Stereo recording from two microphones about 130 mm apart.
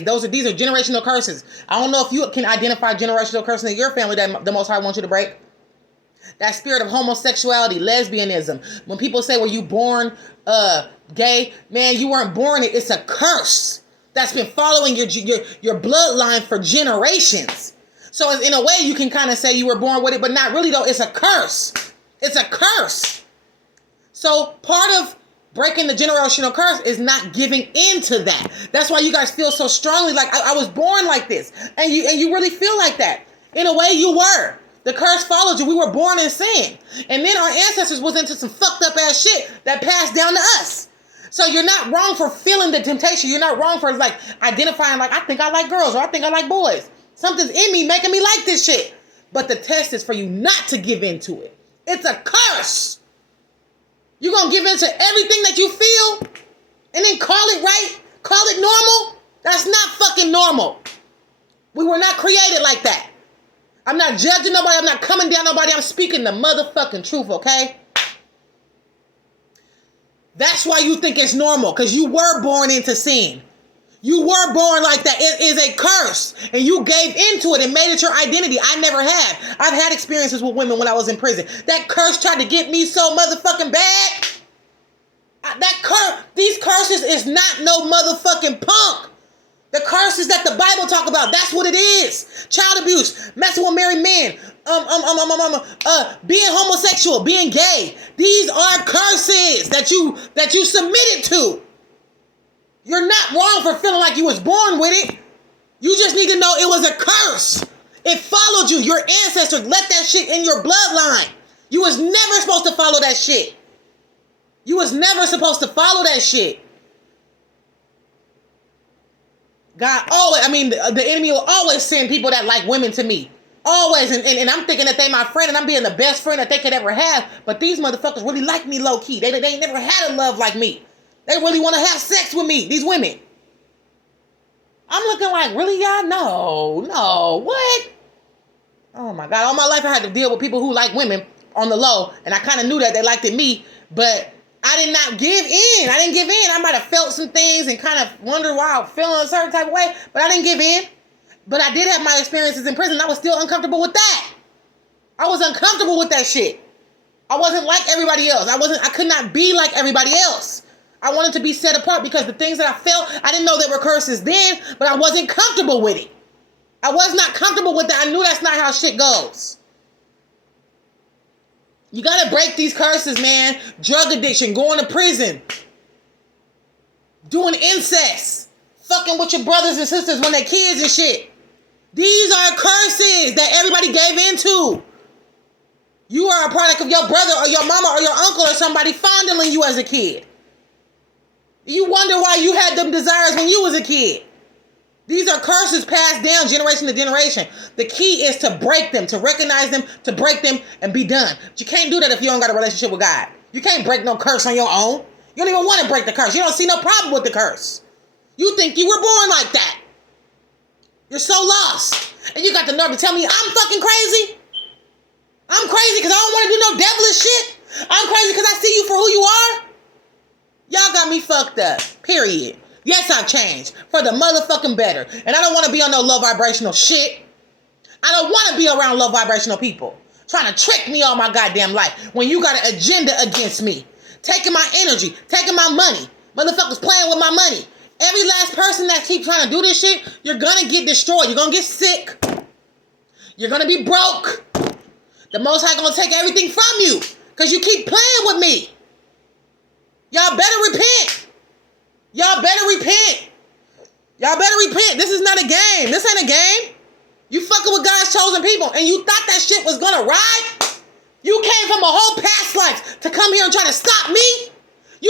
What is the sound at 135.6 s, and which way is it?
Speech, 25° right (ahead or behind).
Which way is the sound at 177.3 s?
35° right (ahead or behind).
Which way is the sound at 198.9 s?
30° right (ahead or behind).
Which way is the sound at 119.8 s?
30° right (ahead or behind).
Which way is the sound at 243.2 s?
35° right (ahead or behind).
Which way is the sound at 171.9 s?
30° right (ahead or behind).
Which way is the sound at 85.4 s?
25° right (ahead or behind).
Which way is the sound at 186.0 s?
30° right (ahead or behind).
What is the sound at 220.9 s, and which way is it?
Speech, 30° right (ahead or behind).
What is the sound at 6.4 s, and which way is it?
Speech, 30° right (ahead or behind).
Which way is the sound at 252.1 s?
30° right (ahead or behind).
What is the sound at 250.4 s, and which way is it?
A man's voice, 25° right (ahead or behind).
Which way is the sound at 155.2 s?
30° right (ahead or behind).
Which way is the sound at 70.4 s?
35° right (ahead or behind).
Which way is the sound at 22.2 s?
30° right (ahead or behind).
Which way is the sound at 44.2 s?
30° right (ahead or behind).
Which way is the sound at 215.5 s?
30° right (ahead or behind).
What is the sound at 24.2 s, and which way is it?
Speech, 35° right (ahead or behind).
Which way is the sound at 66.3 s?
35° right (ahead or behind).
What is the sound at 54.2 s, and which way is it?
A woman's voice, 30° right (ahead or behind).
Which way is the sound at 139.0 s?
30° right (ahead or behind).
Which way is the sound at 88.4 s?
30° right (ahead or behind).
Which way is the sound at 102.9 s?
25° right (ahead or behind).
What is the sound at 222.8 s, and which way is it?
A child's voice, 35° right (ahead or behind).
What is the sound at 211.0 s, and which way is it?
Speech, 30° right (ahead or behind).